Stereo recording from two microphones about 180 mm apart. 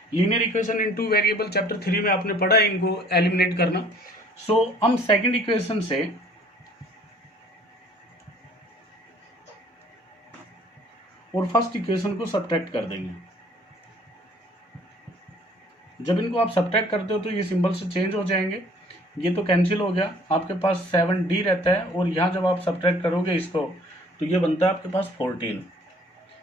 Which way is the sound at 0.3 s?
40° left (ahead or behind).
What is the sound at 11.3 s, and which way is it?
Speech, 20° left (ahead or behind).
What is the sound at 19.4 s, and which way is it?
Speech, 30° left (ahead or behind).